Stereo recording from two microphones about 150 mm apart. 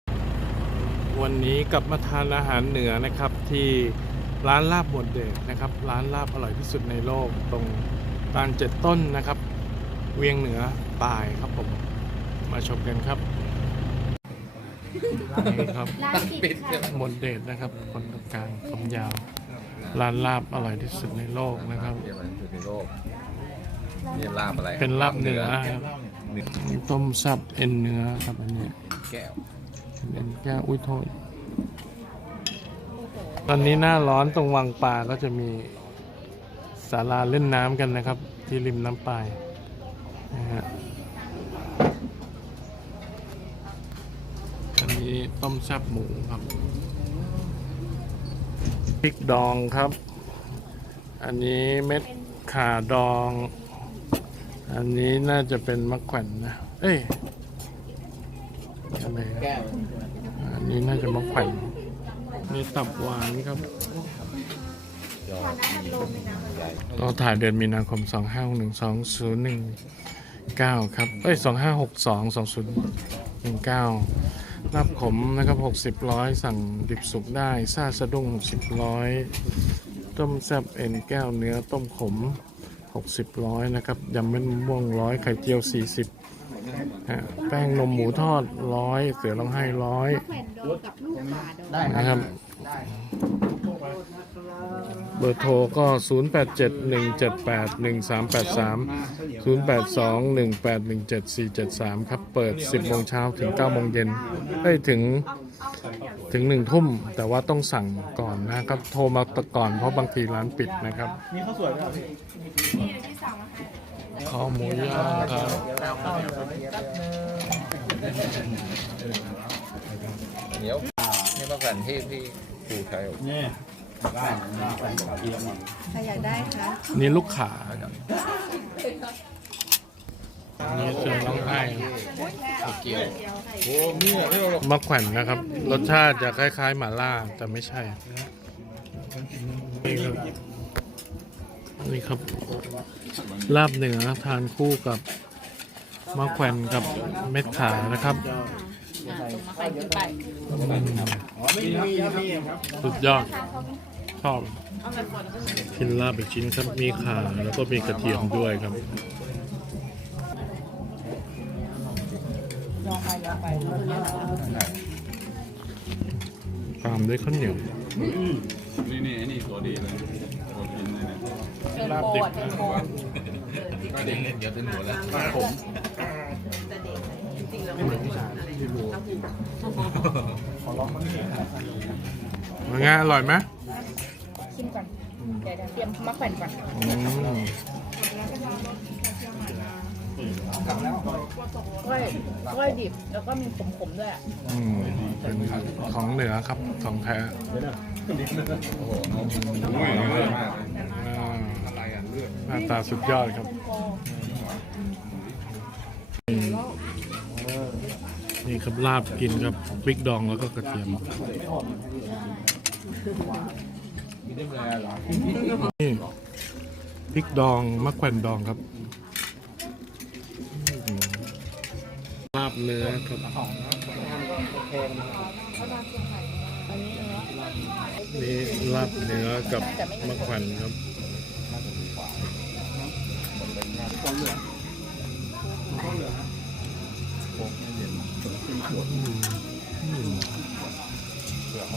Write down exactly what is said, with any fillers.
วันนี้กลับมาทานอาหารเหนือนะครับที่ร้านลาบหมวดเดชนะครับร้านลาบอร่อยที่สุดในโลกตรงตาลเจ็ดต้นนะครับเวียงเหนือปายครับผมมาชมกันครับนี่ครับหมวดเดชนะครับคนตรงกลางผมยาวร้านลาบอร่อยที่สุดในโลกนะครับนี่ลาบอะไรเป็นลาบเนื้อครับต้มซับเอ็นเนื้อครับอันนี้แก้วเอ็นแก้วอุ้ยโทษตอนนี้หน้าร้อนตรงวังปลาก็จะมีศาลาเล่นน้ำกันนะครับที่ริมน้ำปายนะฮะอันนี้ต้มซับหมูครับพริกดองครับอันนี้เม็ดข่าดองอันนี้น่าจะเป็นมะแขวนนะเอ้ยอะไรอันนี้น่าจะมะแขวนนี่ตับหวานครับเราถ่ายเดือนมีนาคมสองห้าหกหนึ่ง สองศูนย์หนึ่งเก้าครับเอ้ยสองห้าหกสอง สองศูนย์หนึ่งเก้าลาบขมนะครับหกสิบร้อยสั่งดิบสุกได้ซ่าสะดุ้งหกสิบร้อยต้มแซ่บเอ็นแก้วเนื้อต้มขมหกสิบร้อยนะครับยำเม็ดมะม่วงร้อยไข่เจียวสี่สิบแป้งนมหมูทอดร้อยเสือร้องไห้ร้อยนะครับเบอร์โทรก็ศูนย์ แปด เจ็ด หนึ่ง เจ็ด แปด หนึ่ง สาม แปด สาม ศูนย์ แปด สอง หนึ่ง แปด หนึ่ง เจ็ด สี่ เจ็ด สามครับเปิดสิบโมงเช้าถึงเก้าโมงเย็นได้ถึงถึงหนึ่งทุ่มแต่ว่าต้องสั่งก่อนนะครับโทรมาก่อนเพราะบางทีร้านปิดนะครับมีข้าวสวยด้วยข้าวหมูย่างครับเดี๋ยวนี่มาแผ่นที่ที่ปูไทยนี่ใครอยากได้คะนี่ลูกขานี่เสือร้องไห้เกี่ยวโอ้นี่มะแขวนนะครับรสชาติจะคล้ายๆหม่าล่าแต่ไม่ใช่นี่ครับนี่ครับลาบเหนือทานคู่กับมะแขวนกับเม็ดขานะครับสุดยอดชอบกินลาบอีกชิ้นครับมีข่าแล้วก็มีกระเทียมด้วยครับตามด้วยข้าวเหนียวนี่นี่นี่ตัวดีเลยตัวกินเลยเนี่ยลาบดิบก็เด็กเล่นเยอะเป็นหัวแล้วผมจริงๆแล้วไม่เหมือนผู้ชายที่รู้ขอร้องมันเสียมันไงอร่อยไหมชิมก่อนเดี๋ยวเตรียมมะแขวนก่อนก้อยก้อยดิบแล้วก็มีขมๆด้วยอืมเป็นของเหนือครับของแท้โอ้โหหน้าตาสุดยอดครับนี่ครับลาบกินครับพริกดองแล้วก็กระเทียมนี่พริกดองมะแขวนดองครับลาบเนื้อครับนี่ลาบเนื้อกับมะแขวนครับ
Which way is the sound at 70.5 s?
10° left (ahead or behind).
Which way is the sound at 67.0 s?
5° left (ahead or behind).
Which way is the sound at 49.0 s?
20° left (ahead or behind).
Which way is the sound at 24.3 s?
5° left (ahead or behind).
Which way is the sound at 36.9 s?
15° left (ahead or behind).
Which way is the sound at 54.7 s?
20° left (ahead or behind).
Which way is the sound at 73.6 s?
10° left (ahead or behind).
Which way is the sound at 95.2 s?
20° left (ahead or behind).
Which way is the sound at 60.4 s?
25° left (ahead or behind).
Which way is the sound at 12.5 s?
10° right (ahead or behind).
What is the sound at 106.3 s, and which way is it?
Speech, 25° left (ahead or behind).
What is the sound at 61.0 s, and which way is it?
Speech, 15° left (ahead or behind).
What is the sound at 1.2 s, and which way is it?
Speech, 15° right (ahead or behind).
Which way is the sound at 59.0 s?
25° left (ahead or behind).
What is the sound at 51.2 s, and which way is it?
Speech, 25° left (ahead or behind).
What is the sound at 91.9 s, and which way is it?
Speech, 30° left (ahead or behind).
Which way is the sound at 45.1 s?
5° right (ahead or behind).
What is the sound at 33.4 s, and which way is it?
A man's voice, 10° left (ahead or behind).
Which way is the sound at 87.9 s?
15° left (ahead or behind).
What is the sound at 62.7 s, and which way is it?
Speech, 10° right (ahead or behind).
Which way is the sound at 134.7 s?
20° left (ahead or behind).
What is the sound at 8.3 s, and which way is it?
Speech, 15° right (ahead or behind).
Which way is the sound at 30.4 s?
25° right (ahead or behind).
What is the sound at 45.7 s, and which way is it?
Speech, centre (ahead or behind).